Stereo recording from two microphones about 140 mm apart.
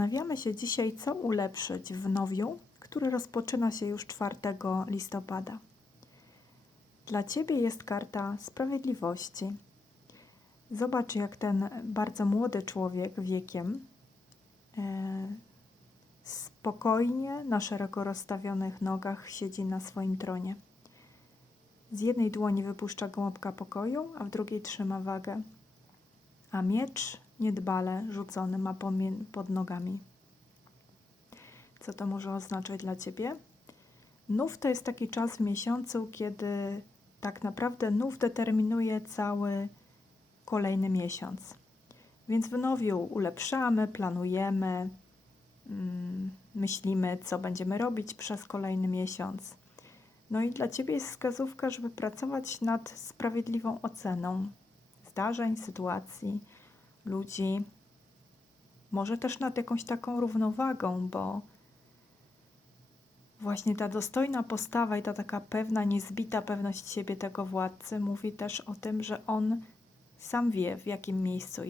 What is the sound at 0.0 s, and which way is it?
Speech, 25° left (ahead or behind).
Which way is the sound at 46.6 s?
20° left (ahead or behind).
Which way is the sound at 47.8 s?
20° left (ahead or behind).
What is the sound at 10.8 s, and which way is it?
Speech, 25° left (ahead or behind).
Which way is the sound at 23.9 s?
20° left (ahead or behind).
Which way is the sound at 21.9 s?
20° left (ahead or behind).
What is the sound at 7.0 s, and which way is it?
Speech, 25° left (ahead or behind).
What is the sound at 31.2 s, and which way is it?
A woman's voice, 20° left (ahead or behind).